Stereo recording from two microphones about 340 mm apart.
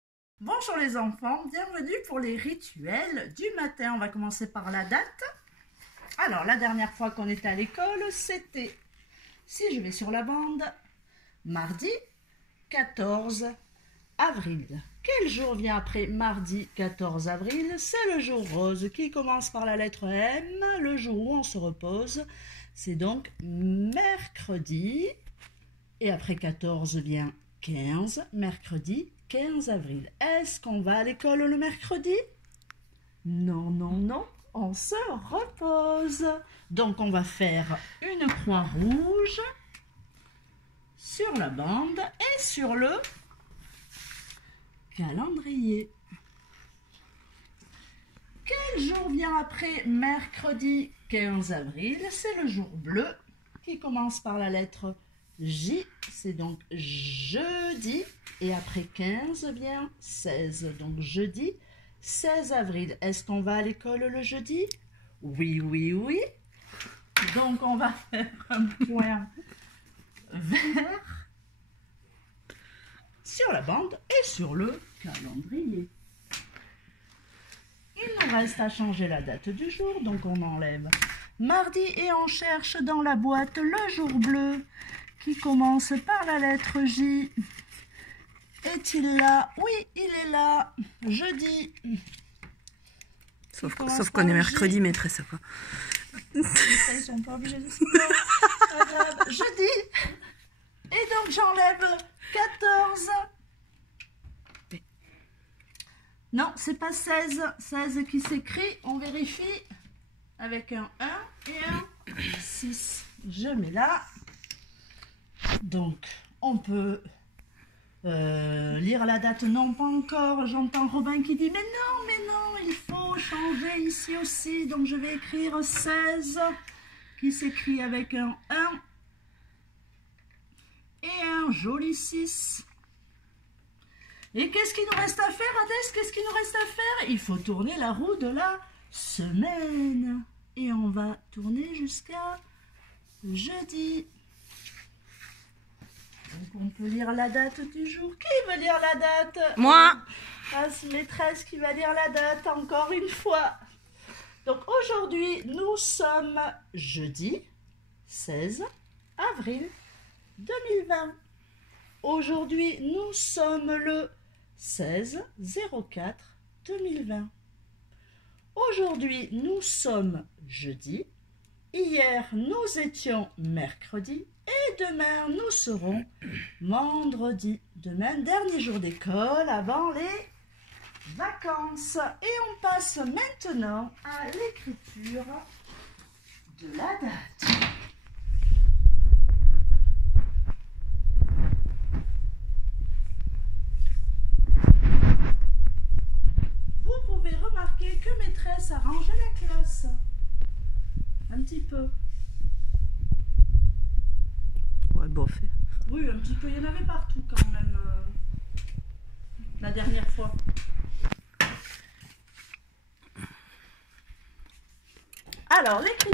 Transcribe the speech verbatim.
Bonjour les enfants, bienvenue pour les rituels du matin. On va commencer par la date. Alors, la dernière fois qu'on était à l'école, c'était, si je vais sur la bande, mardi quatorze avril. Quel jour vient après mardi quatorze avril? C'est le jour rose qui commence par la lettre M, le jour où on se repose. C'est donc mercredi. Et après quatorze vient quinze, mercredi quinze avril. Est-ce qu'on va à l'école le mercredi? Non, non, non, on se repose. Donc on va faire une croix rouge sur la bande et sur le calendrier. Quel jour vient après mercredi quinze avril? C'est le jour bleu qui commence par la lettre J, c'est donc jeudi, et après quinze vient seize, donc jeudi seize avril. Est-ce qu'on va à l'école le jeudi? Oui, oui, oui. Donc on va faire un point vert sur la bande et sur le calendrier. Il nous reste à changer la date du jour, donc on enlève mardi et on cherche dans la boîte le jour bleu qui commence par la lettre J. Est-il là? Oui, il est là. Jeudi. Sauf, sauf qu'on est mercredi, J. maîtresse, quoi. Ils sont pas obligés de se faire. Jeudi. Et donc j'enlève quatorze. Oui. Non, c'est pas seize. seize qui s'écrit, on vérifie avec un un et un six. Je mets là. Donc, on peut euh, lire la date. Non, pas encore. J'entends Robin qui dit, mais non, mais non, il faut changer ici aussi. Donc, je vais écrire seize, qui s'écrit avec un un et un joli six. Et qu'est-ce qu'il nous reste à faire, Hadès? Qu'est-ce qu'il nous reste à faire? Il faut tourner la roue de la semaine. Et on va tourner jusqu'à jeudi. Donc on peut lire la date du jour. Qui veut lire la date? Moi. La maîtresse qui va lire la date encore une fois. Donc aujourd'hui, nous sommes jeudi seize avril deux mille vingt. Aujourd'hui, nous sommes le seize zéro quatre deux mille vingt. Aujourd'hui, nous sommes jeudi. Hier, nous étions mercredi. Et demain, nous serons vendredi. Demain, dernier jour d'école avant les vacances. Et on passe maintenant à l'écriture de la date. Vous pouvez remarquer que maîtresse a rangé la classe. Un petit peu. Ouais, bof. Oui, un petit peu. Il y en avait partout quand même euh, la dernière fois. Alors, l'écriture.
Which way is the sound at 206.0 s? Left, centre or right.
Left.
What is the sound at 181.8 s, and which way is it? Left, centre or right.
A woman's voice, centre.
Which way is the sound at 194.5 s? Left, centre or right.
Right.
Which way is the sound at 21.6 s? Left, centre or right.
Left.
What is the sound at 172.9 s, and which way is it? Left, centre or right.
A woman's voice, centre.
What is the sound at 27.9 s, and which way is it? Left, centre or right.
A woman's voice, left.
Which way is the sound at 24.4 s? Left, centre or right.
Left.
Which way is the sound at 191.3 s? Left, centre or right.
Right.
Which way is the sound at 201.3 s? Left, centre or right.
Left.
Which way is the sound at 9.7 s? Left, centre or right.
Centre.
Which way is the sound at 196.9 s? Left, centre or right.
Left.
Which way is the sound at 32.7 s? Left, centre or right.
Centre.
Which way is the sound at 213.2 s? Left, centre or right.
Centre.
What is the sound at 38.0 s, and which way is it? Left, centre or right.
A woman's voice, left.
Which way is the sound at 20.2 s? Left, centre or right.
Left.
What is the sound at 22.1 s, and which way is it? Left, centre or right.
Speech, centre.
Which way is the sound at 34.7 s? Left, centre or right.
Centre.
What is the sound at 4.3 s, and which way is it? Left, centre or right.
Speech, centre.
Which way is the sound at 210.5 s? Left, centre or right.
Right.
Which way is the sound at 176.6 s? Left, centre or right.
Centre.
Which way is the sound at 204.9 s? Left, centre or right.
Left.